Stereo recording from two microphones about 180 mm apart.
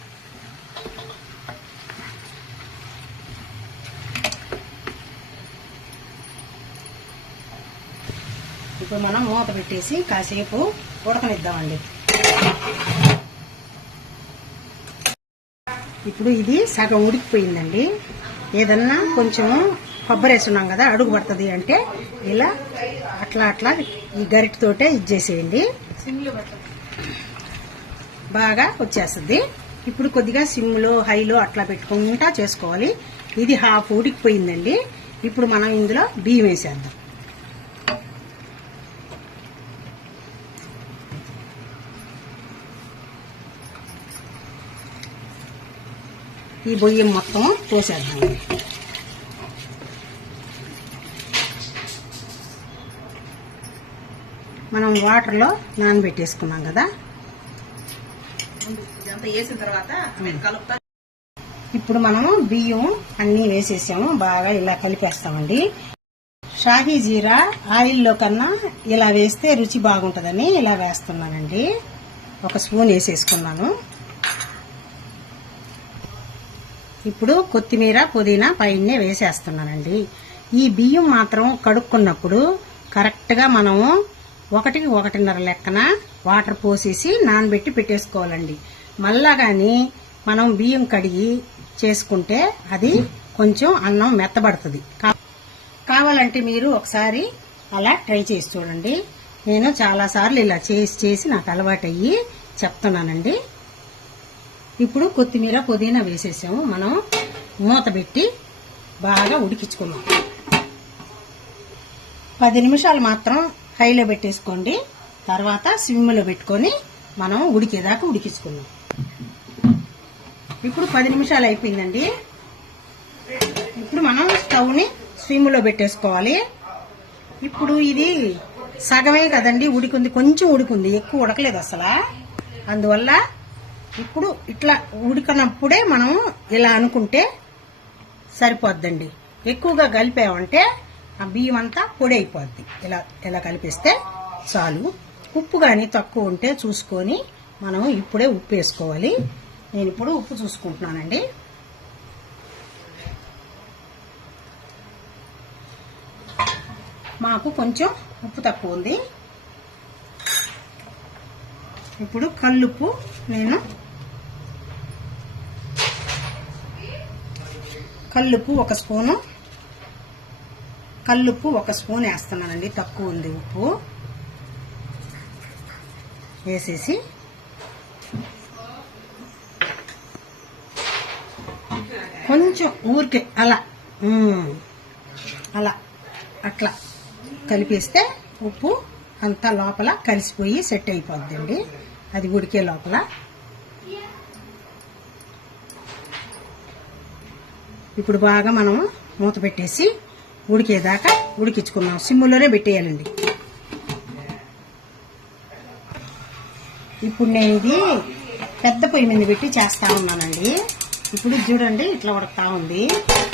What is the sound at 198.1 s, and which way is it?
A woman's voice, 65° left (ahead or behind).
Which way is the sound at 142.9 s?
65° left (ahead or behind).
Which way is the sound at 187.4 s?
55° left (ahead or behind).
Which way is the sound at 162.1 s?
75° left (ahead or behind).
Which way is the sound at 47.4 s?
55° left (ahead or behind).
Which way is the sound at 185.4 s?
40° left (ahead or behind).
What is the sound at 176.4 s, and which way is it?
Speech, 65° left (ahead or behind).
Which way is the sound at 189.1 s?
55° left (ahead or behind).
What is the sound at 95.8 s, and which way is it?
Speech, 50° left (ahead or behind).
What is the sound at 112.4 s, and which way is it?
A woman's voice, 40° left (ahead or behind).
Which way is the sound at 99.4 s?
55° left (ahead or behind).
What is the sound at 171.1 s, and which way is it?
A woman's voice, 45° left (ahead or behind).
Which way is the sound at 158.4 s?
70° left (ahead or behind).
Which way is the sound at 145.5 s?
70° left (ahead or behind).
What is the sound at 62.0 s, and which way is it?
A woman's voice, 55° left (ahead or behind).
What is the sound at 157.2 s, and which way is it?
A woman's voice, 55° left (ahead or behind).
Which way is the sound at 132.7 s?
60° left (ahead or behind).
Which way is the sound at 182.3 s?
75° left (ahead or behind).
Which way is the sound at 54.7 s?
70° left (ahead or behind).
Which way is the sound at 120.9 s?
80° left.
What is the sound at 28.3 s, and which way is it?
A woman's voice, 60° left (ahead or behind).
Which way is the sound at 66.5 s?
40° left (ahead or behind).